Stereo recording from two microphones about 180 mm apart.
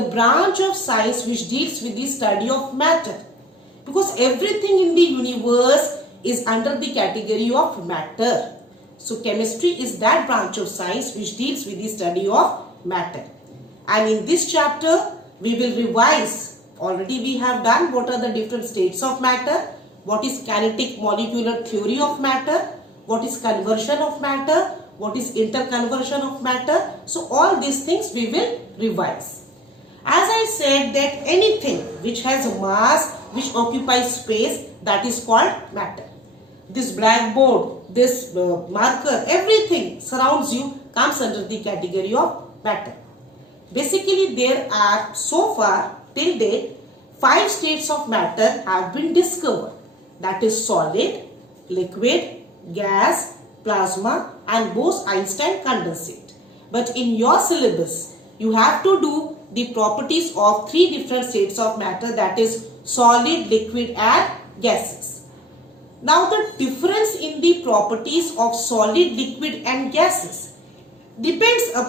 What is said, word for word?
The branch of science which deals with the study of matter, because everything in the universe is under the category of matter. So chemistry is that branch of science which deals with the study of matter. And in this chapter we will revise, already we have done what are the different states of matter, what is kinetic molecular theory of matter, what is conversion of matter, what is interconversion of matter. So all these things we will revise. As I said that anything which has a mass, which occupies space, that is called matter. This blackboard, this uh, marker, everything surrounds you comes under the category of matter. Basically there are so far till date five states of matter have been discovered. That is solid, liquid, gas, plasma and Bose-Einstein condensate. But in your syllabus you have to do the properties of three different states of matter, that is solid, liquid and gases. Now the difference in the properties of solid, liquid and gases depends upon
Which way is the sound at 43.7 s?
25° left (ahead or behind).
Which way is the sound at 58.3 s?
30° left (ahead or behind).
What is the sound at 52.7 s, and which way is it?
A woman's voice, 30° left (ahead or behind).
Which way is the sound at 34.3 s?
25° left (ahead or behind).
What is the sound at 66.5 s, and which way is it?
A woman's voice, 25° left (ahead or behind).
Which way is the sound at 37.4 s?
5° left (ahead or behind).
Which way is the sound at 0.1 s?
30° left (ahead or behind).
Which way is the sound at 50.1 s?
25° left (ahead or behind).